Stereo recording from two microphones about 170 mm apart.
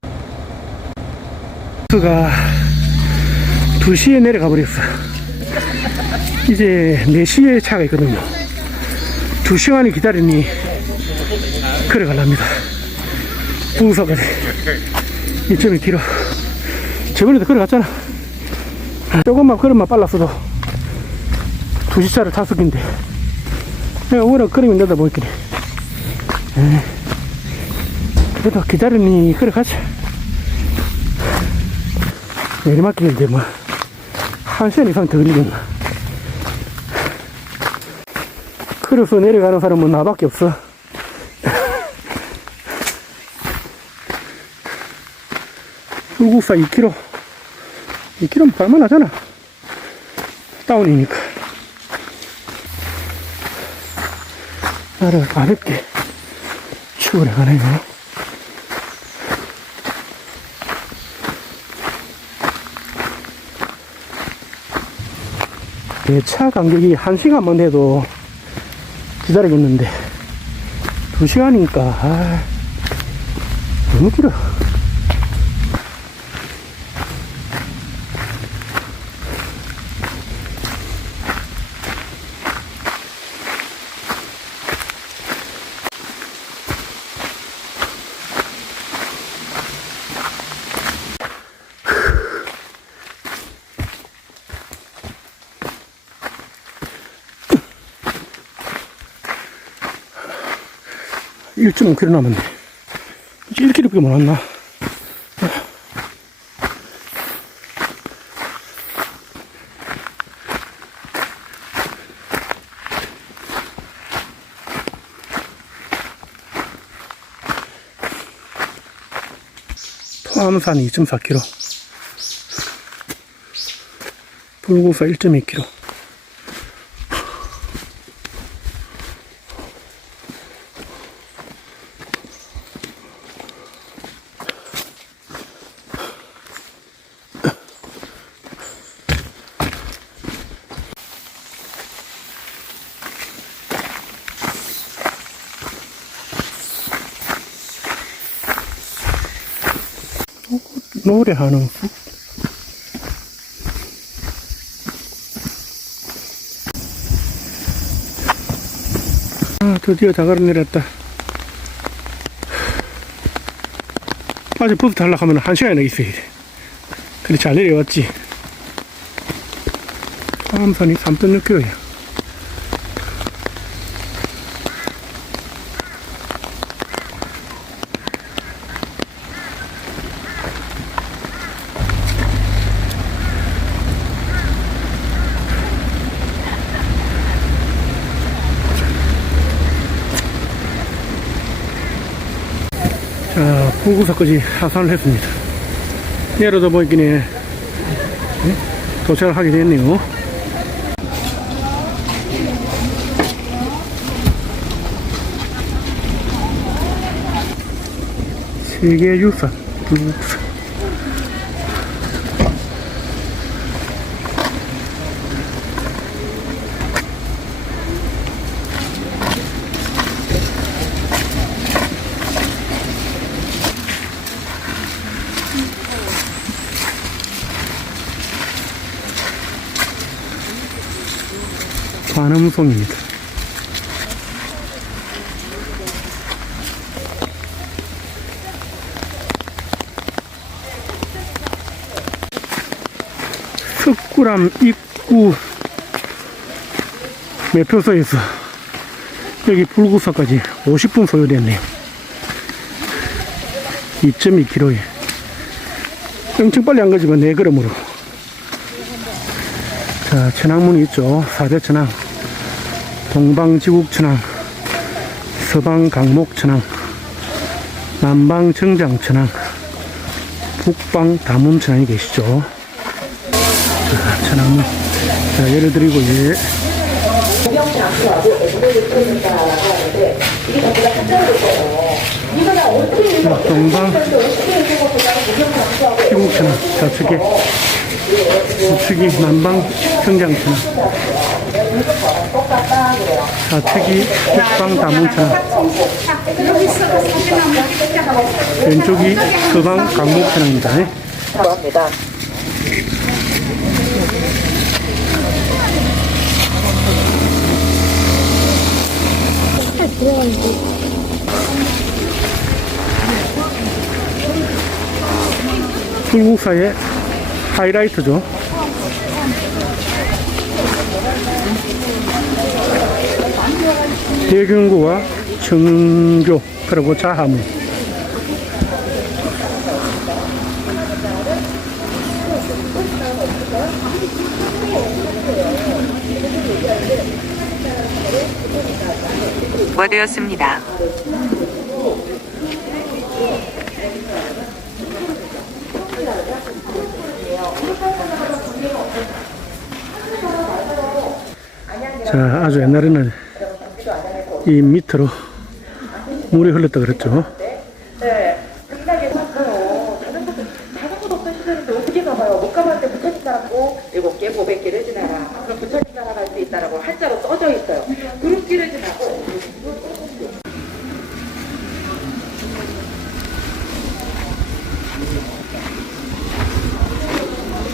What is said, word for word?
버스가 두 시에 내려가 버렸어. 이제 네 시에 차가 있거든요. 두 시간을 기다리니 걸어가랍니다. 부서까지 일 점 이 킬로미터. 저번에도 걸어갔잖아. 조금만 걸음만 빨랐어도 두 시차를 탔을 건데 내가 오늘 걸음이 늦다 보니까 그래도 기다리니 걸어가자. 내리막길인데 뭐 한 시간 이상 더 걸리겠나. 걸어서 내려가는 사람은 나밖에 없어. 울국사 이 킬로미터 이 킬로미터면 갈만하잖아. 다운이니까. 나를 가볍게 추월해 가네요. 차 간격이 한 시간만 해도 기다리겠는데 두 시간이니까 아, 너무 길어. 일 점 오 킬로미터 남았네. 이제 일 킬로미터밖에 못 왔나? 포암산 이 점 사 킬로미터. 불구사 일 점 이 킬로미터. 노래하는 숲. 아, 드디어 자가로 내렸다. 아직 버스 타려고 하면 한 시간이나 있어야 돼. 근데 잘 내려왔지. 포암산이 삼 점 육 킬로미터야. 자, 부구사까지 하산을 했습니다. 내려다 보니까 네? 도착을 하게 됐네요. 세계유산 불국사. 관음송입니다. 석굴암 입구 매표소에서 여기 불국사까지 오십 분 소요됐네요. 이 점 이 킬로미터에 엄청 빨리 한 거지만 네 걸음으로. 자, 천왕문이 있죠. 사대 천왕, 동방지국 천왕, 서방 강목 천왕, 남방 정장 천왕, 북방 다문 천왕이 계시죠. 자, 천왕문. 자, 예를 드리고, 예. 자, 동방 지국 천왕, 좌측에. 우측이 남방 청장천왕, 좌측이 북방 다문천왕, 왼쪽이 서방 강목천왕입니다. 불국사의 하이라이트죠. 대경구와 청교, 그리고 자하문. 되었습니다. 자, 아주 옛날에는 이 밑으로 물이 흘렀다 그랬죠. 일곱 개, 오백 개를 지나라. 그럼 부처님 따라갈 수 있다라고 한자로 써져 있어요. 그룹길을 지나고.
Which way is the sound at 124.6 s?
10° left (ahead or behind).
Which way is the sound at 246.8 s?
20° right (ahead or behind).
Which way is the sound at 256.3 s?
Centre (ahead or behind).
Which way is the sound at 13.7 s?
15° left (ahead or behind).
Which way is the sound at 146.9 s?
10° right (ahead or behind).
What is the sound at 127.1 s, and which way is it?
Dog, 5° left (ahead or behind).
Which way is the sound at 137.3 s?
20° right (ahead or behind).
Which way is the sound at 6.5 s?
5° left (ahead or behind).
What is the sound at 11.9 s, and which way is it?
Speech, 5° left (ahead or behind).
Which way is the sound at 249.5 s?
Centre (ahead or behind).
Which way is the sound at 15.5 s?
10° left (ahead or behind).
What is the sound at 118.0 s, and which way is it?
Walk, 10° right (ahead or behind).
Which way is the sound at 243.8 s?
10° left (ahead or behind).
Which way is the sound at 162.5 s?
10° left (ahead or behind).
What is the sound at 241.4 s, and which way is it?
Rain on surface, 5° right (ahead or behind).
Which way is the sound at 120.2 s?
10° left (ahead or behind).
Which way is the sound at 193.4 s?
15° left (ahead or behind).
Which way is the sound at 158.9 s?
5° right (ahead or behind).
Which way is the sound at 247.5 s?
Centre (ahead or behind).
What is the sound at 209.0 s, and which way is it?
Speech, 5° left (ahead or behind).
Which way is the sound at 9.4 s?
Centre (ahead or behind).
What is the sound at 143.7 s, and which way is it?
Walk, centre (ahead or behind).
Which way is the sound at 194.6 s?
10° left (ahead or behind).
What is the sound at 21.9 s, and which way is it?
Speech, 10° left (ahead or behind).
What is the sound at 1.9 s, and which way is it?
Speech, 5° left (ahead or behind).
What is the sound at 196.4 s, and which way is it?
Speech, 5° left (ahead or behind).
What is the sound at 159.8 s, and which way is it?
Speech, 10° left (ahead or behind).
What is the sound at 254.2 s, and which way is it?
Speech, 5° right (ahead or behind).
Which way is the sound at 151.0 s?
15° left (ahead or behind).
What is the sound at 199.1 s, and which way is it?
Speech, 10° left (ahead or behind).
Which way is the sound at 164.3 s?
5° left (ahead or behind).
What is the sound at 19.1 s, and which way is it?
Speech, 5° left (ahead or behind).